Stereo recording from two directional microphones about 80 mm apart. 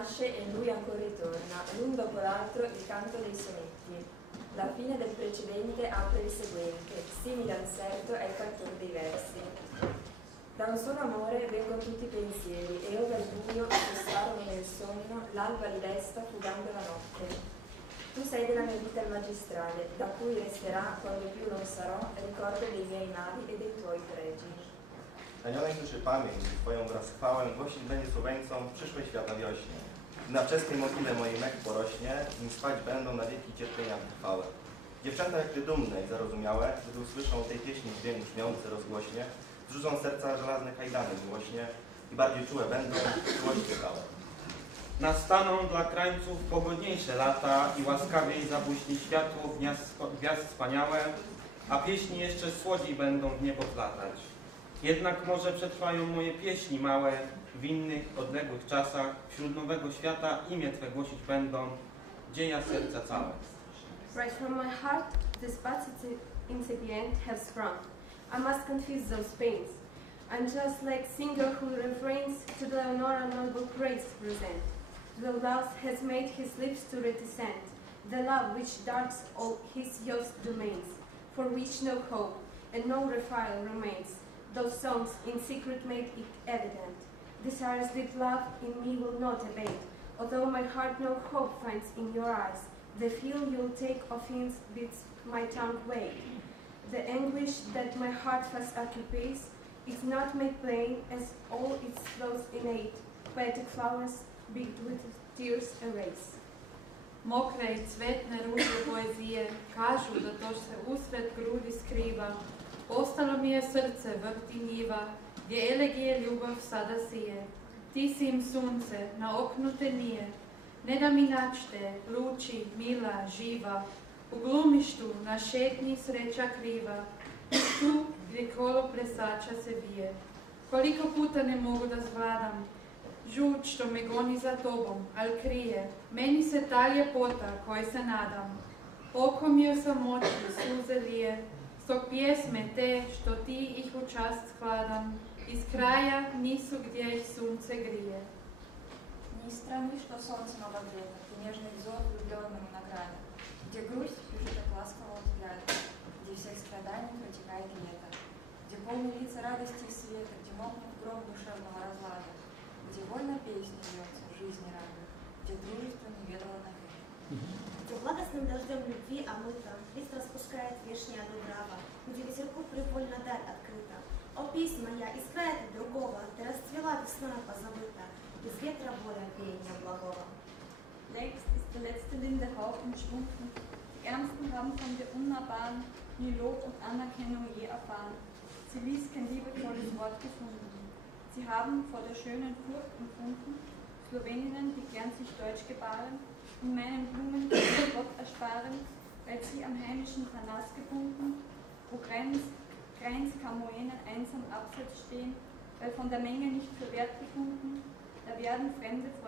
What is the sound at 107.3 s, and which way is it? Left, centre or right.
A woman's voice, right.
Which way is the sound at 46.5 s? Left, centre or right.
Right.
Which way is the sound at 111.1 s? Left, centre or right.
Right.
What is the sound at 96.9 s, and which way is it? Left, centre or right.
A woman's voice, right.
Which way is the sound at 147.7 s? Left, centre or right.
Right.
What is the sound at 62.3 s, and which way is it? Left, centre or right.
A man's voice, right.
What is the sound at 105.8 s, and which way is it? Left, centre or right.
A woman's voice, right.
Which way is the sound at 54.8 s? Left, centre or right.
Right.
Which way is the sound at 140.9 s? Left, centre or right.
Right.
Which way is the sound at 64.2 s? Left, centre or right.
Centre.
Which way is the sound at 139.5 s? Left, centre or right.
Right.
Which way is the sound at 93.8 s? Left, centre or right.
Right.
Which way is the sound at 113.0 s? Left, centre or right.
Right.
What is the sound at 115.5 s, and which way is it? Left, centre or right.
A woman's voice, right.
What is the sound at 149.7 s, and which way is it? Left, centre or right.
A woman's voice, right.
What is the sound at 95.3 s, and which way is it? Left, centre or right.
A woman's voice, right.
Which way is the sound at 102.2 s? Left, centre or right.
Right.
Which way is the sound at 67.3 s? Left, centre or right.
Right.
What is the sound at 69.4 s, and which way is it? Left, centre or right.
A man's voice, right.